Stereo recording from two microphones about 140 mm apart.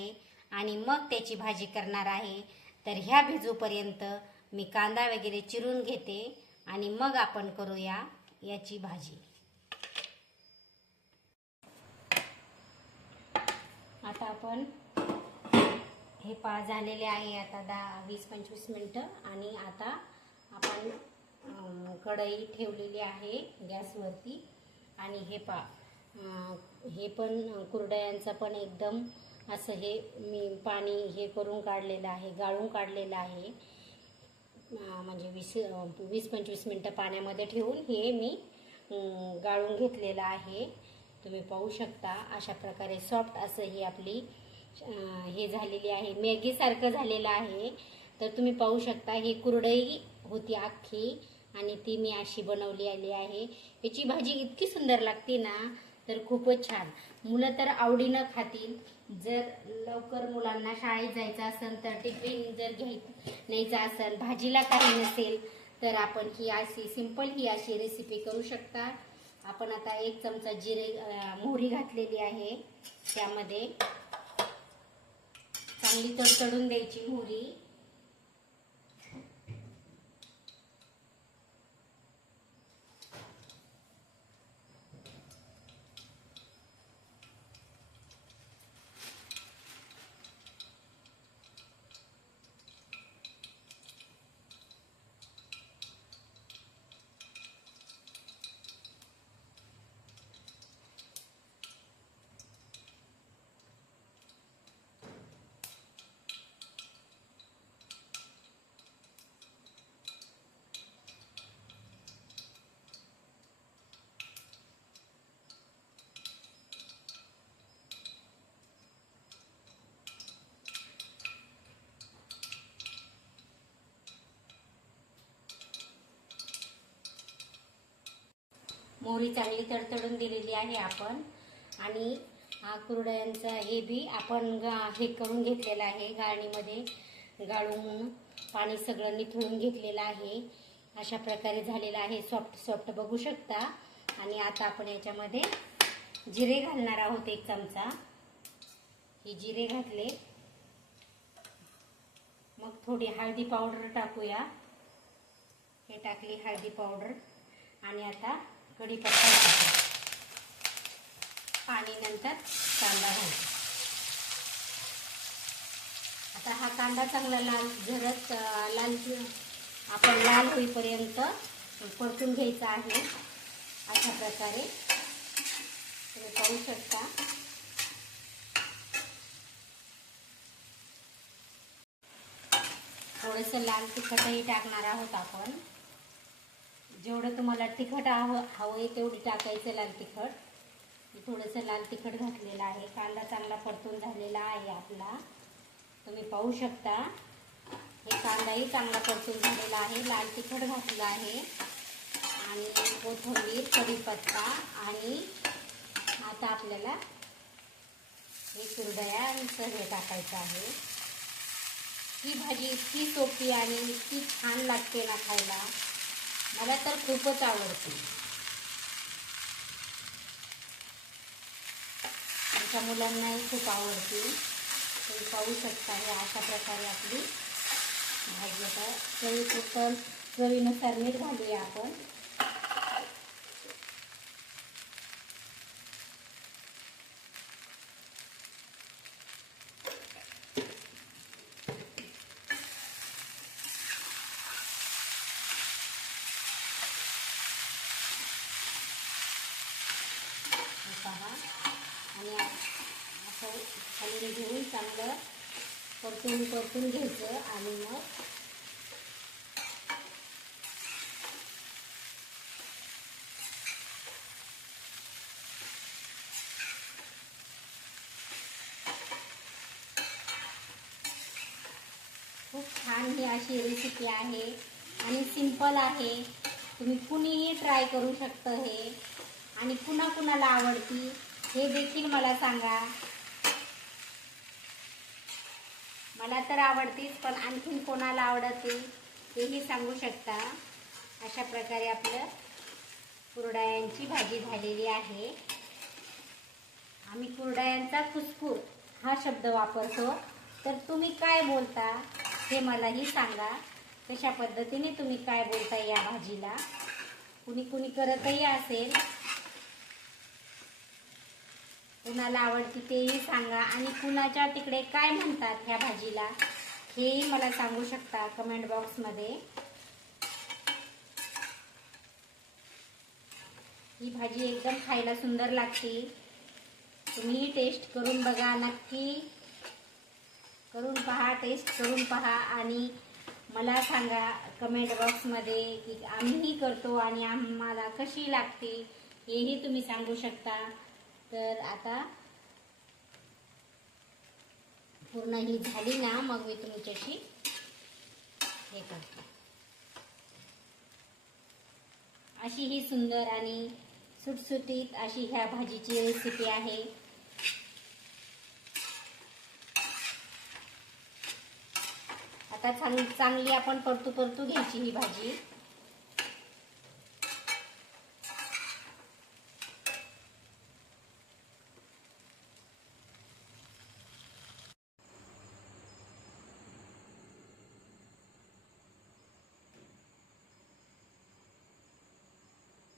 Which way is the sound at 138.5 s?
40° right (ahead or behind).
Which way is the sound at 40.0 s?
45° right (ahead or behind).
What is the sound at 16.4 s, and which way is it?
A woman's voice, 5° right (ahead or behind).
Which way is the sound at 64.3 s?
60° right (ahead or behind).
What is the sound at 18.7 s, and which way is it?
A woman's voice, 35° right (ahead or behind).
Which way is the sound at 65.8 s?
30° right (ahead or behind).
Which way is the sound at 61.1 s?
5° right (ahead or behind).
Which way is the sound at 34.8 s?
40° right (ahead or behind).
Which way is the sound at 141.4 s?
35° right (ahead or behind).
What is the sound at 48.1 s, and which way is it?
A woman's voice, 40° right (ahead or behind).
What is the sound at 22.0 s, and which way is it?
A woman's voice, 35° right (ahead or behind).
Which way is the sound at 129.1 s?
30° right (ahead or behind).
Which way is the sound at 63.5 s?
45° right (ahead or behind).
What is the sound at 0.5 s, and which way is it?
A woman's voice, centre (ahead or behind).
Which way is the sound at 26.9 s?
35° right (ahead or behind).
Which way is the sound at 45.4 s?
45° right (ahead or behind).